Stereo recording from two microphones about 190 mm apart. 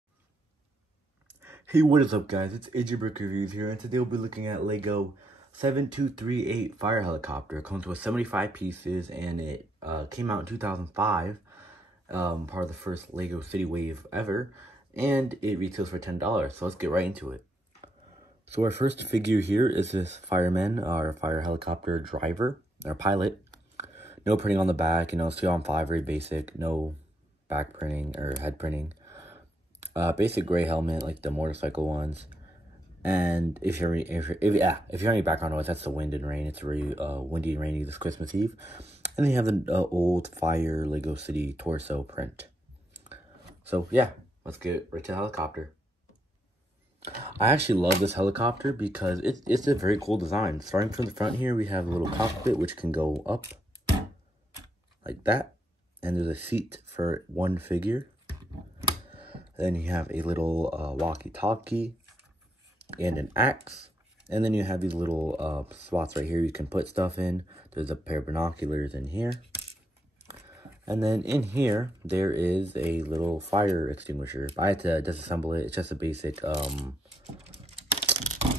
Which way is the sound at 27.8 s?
10° right (ahead or behind).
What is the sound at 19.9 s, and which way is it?
Speech, 20° right (ahead or behind).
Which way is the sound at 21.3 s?
30° right (ahead or behind).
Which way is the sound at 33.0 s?
10° right (ahead or behind).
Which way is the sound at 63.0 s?
15° right (ahead or behind).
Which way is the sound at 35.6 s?
30° right (ahead or behind).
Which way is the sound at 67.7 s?
30° right (ahead or behind).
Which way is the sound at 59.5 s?
10° right (ahead or behind).